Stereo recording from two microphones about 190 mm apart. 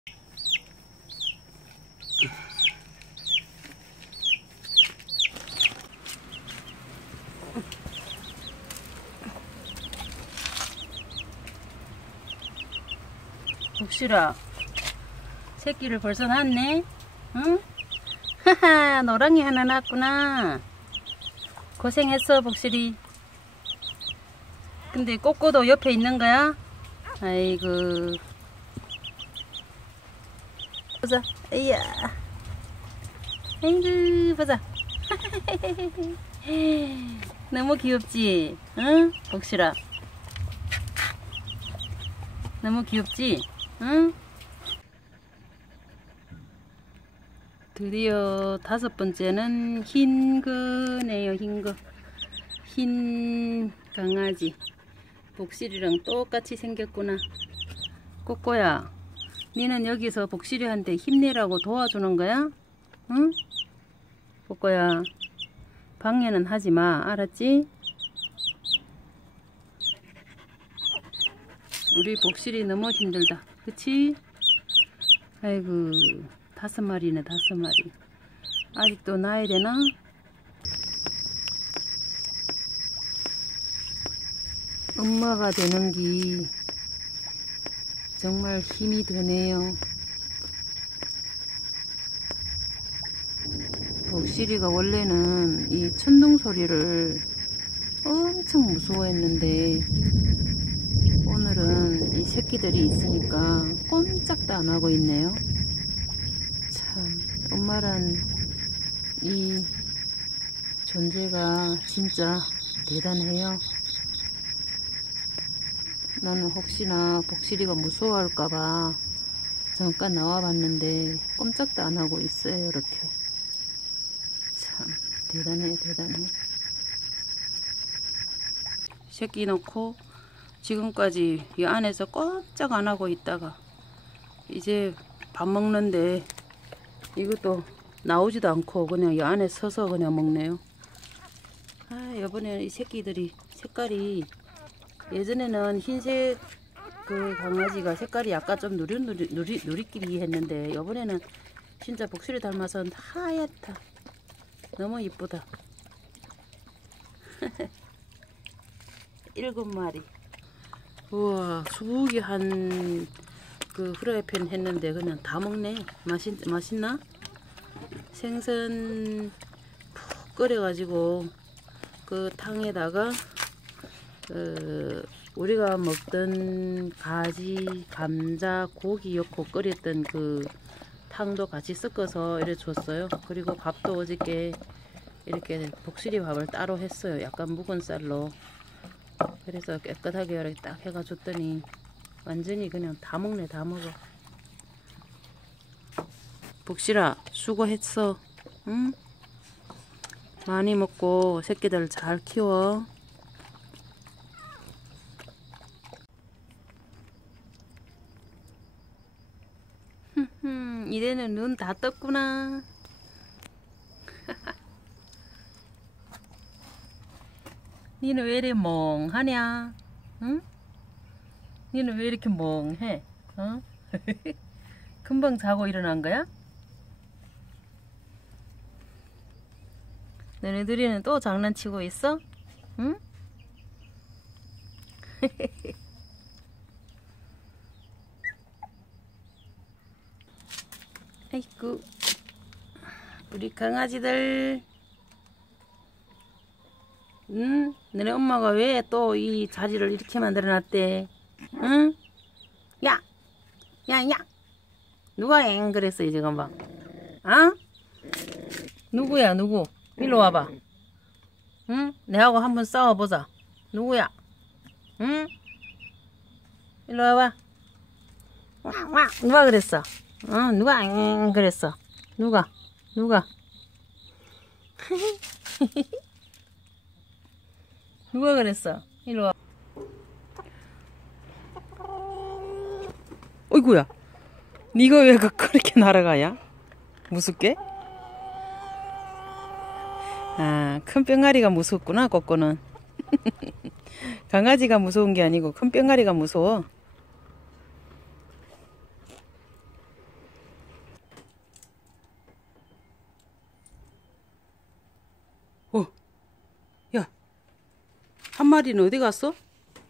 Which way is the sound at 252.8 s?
15° left (ahead or behind).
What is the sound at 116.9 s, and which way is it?
Cricket, 25° left (ahead or behind).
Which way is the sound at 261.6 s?
Centre (ahead or behind).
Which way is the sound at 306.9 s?
Centre (ahead or behind).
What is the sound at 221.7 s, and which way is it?
Speech, 5° left (ahead or behind).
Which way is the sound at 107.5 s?
15° left (ahead or behind).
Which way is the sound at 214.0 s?
Centre (ahead or behind).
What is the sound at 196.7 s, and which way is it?
Speech, 5° left (ahead or behind).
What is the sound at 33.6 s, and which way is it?
Speech, 10° left (ahead or behind).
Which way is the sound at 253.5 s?
15° left (ahead or behind).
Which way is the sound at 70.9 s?
15° left (ahead or behind).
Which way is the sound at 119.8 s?
20° left (ahead or behind).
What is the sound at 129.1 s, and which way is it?
Speech, 5° left (ahead or behind).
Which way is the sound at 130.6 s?
Centre (ahead or behind).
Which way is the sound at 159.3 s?
5° left (ahead or behind).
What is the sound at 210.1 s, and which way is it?
Speech, 5° left (ahead or behind).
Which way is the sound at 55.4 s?
Centre (ahead or behind).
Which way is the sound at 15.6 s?
10° left (ahead or behind).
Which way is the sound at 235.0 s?
10° left (ahead or behind).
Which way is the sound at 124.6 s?
10° left (ahead or behind).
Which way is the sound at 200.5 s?
5° left (ahead or behind).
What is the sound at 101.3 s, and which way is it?
Cricket, 10° left (ahead or behind).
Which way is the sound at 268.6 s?
10° left (ahead or behind).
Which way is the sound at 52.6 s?
Centre (ahead or behind).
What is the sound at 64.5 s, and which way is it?
Speech, 10° left (ahead or behind).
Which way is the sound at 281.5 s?
10° left (ahead or behind).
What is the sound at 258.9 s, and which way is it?
Speech, 15° left (ahead or behind).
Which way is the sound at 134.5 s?
Centre (ahead or behind).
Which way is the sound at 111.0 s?
15° left (ahead or behind).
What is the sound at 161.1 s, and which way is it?
Speech, 5° left (ahead or behind).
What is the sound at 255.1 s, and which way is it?
Speech, 20° left (ahead or behind).